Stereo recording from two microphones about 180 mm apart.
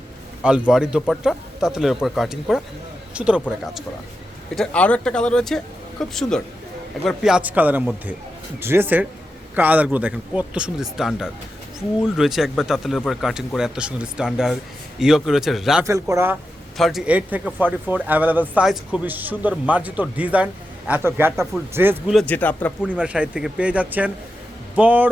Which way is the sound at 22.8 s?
5° right (ahead or behind).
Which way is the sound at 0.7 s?
5° right (ahead or behind).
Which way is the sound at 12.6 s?
Centre (ahead or behind).